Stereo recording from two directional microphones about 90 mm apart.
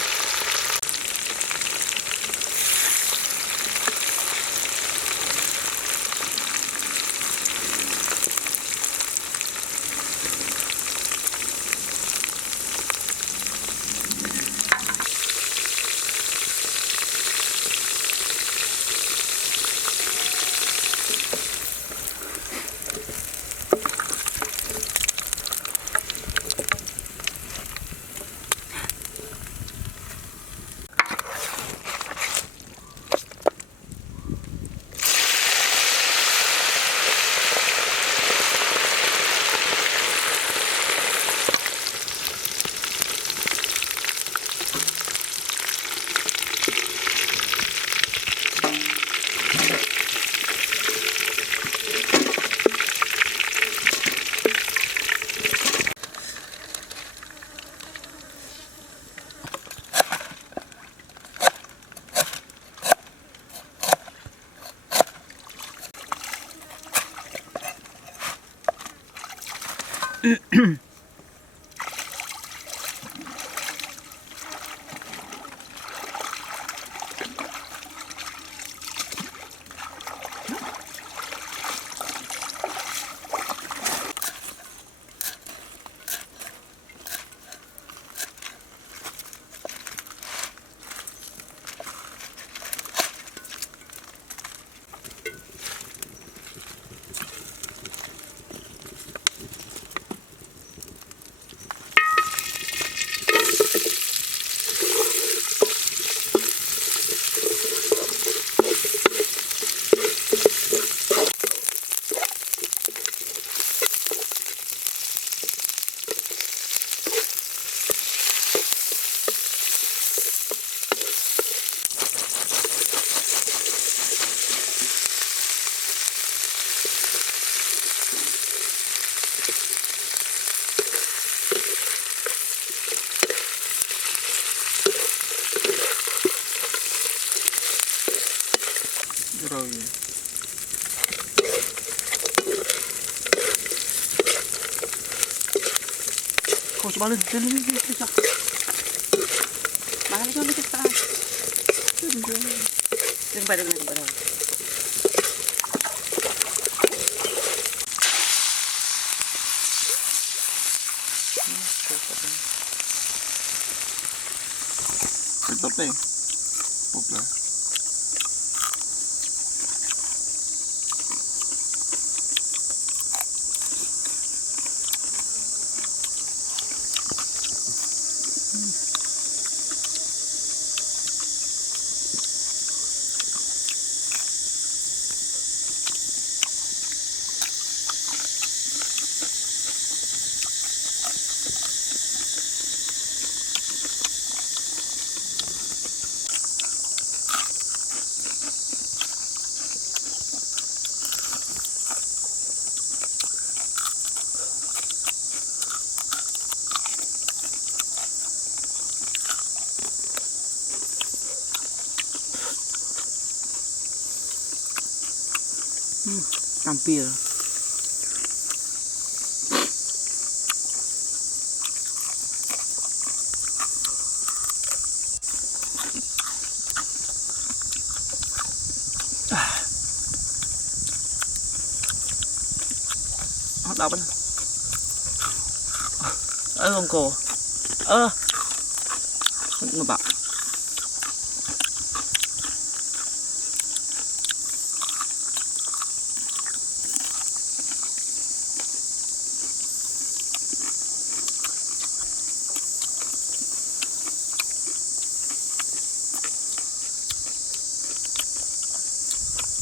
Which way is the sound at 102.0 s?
Centre (ahead or behind).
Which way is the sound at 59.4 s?
15° left (ahead or behind).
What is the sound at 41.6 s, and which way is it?
Frying, 5° right (ahead or behind).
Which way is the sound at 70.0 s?
15° right (ahead or behind).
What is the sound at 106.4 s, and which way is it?
Frying, 5° right (ahead or behind).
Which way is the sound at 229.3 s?
Centre (ahead or behind).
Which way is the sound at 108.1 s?
5° left (ahead or behind).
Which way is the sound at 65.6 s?
5° left (ahead or behind).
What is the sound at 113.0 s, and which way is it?
Frying, 10° left (ahead or behind).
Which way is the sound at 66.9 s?
Centre (ahead or behind).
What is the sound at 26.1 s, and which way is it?
Boat, 15° right (ahead or behind).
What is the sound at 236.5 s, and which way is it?
Speech, centre (ahead or behind).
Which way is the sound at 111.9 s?
5° left (ahead or behind).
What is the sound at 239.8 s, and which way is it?
Speech, 5° left (ahead or behind).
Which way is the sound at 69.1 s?
Centre (ahead or behind).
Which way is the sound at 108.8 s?
10° right (ahead or behind).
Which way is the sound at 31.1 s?
10° right (ahead or behind).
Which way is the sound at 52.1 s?
25° left (ahead or behind).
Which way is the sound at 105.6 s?
10° right (ahead or behind).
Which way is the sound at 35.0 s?
15° left (ahead or behind).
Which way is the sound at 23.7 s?
35° right (ahead or behind).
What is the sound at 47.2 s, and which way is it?
Frying, 15° left (ahead or behind).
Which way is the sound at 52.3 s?
Centre (ahead or behind).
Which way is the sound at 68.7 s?
5° left (ahead or behind).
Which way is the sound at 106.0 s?
Centre (ahead or behind).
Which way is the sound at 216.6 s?
5° right (ahead or behind).